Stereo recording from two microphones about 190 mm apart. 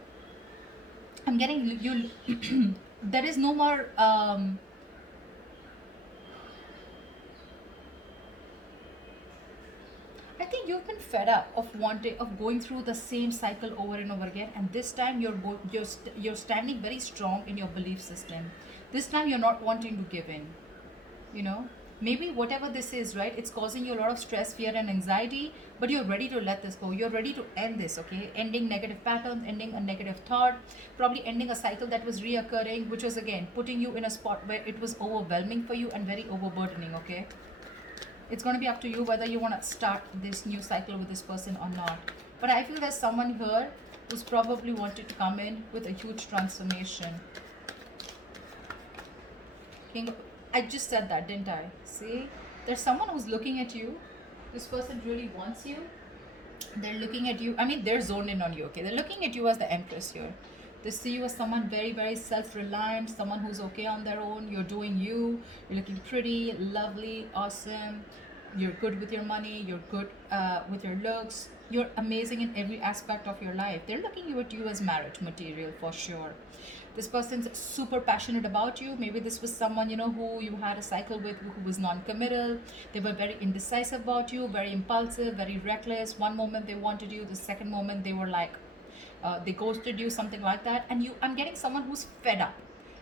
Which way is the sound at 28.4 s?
40° right (ahead or behind).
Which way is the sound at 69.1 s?
40° right (ahead or behind).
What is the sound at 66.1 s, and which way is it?
A woman's voice, 40° right (ahead or behind).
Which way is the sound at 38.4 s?
40° right (ahead or behind).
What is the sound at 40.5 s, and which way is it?
A woman's voice, 40° right (ahead or behind).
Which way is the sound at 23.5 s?
40° right (ahead or behind).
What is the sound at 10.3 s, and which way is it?
A woman's voice, 40° right (ahead or behind).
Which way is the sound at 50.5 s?
40° right (ahead or behind).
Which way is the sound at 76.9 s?
40° right (ahead or behind).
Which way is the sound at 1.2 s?
40° right (ahead or behind).